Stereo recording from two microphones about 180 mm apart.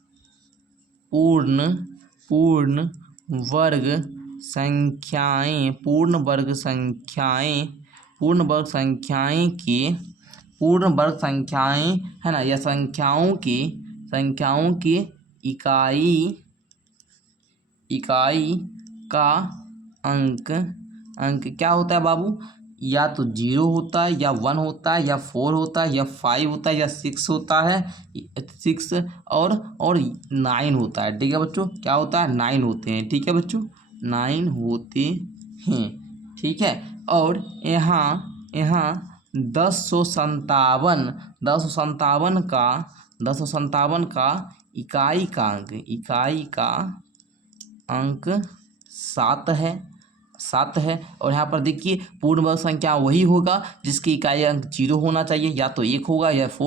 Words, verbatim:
पूर्ण पूर्ण वर्ग संख्याएं पूर्ण वर्ग संख्याएं पूर्ण वर्ग संख्याएं के पूर्ण वर्ग संख्याएं है ना, या संख्याओं के संख्याओं के इकाई इकाई का अंक अंक क्या होता है बाबू, या तो जीरो होता है, या वन होता है, या फोर होता है, या फाइव होता है, या सिक्स होता है, सिक्स और और नाइन होता है। ठीक है बच्चों, क्या होता है, नाइन होते हैं। ठीक है बच्चों, नाइन होते हैं। ठीक है, और यहाँ यहाँ दस सौ संतावन दस सौ संतावन का दस सौ संतावन का इकाई का अंक इकाई का अंक सात है सात है। और यहाँ पर देखिए पूर्ण वर्ग संख्या वही होगा जिसकी इकाई अंक जीरो होना चाहिए, या तो एक होगा या फोर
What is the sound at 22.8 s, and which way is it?
Speech, 20° right (ahead or behind).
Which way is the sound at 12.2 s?
35° right (ahead or behind).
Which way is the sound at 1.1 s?
50° right (ahead or behind).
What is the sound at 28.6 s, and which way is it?
Speech, 40° right (ahead or behind).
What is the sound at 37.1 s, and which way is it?
Speech, 40° right (ahead or behind).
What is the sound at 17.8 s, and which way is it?
Speech, 30° right (ahead or behind).